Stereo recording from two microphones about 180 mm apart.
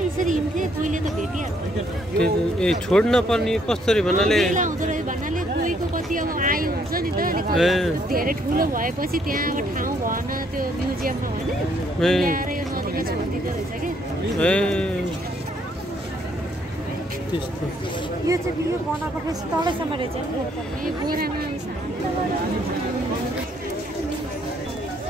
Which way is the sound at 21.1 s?
55° right (ahead or behind).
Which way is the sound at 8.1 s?
55° right (ahead or behind).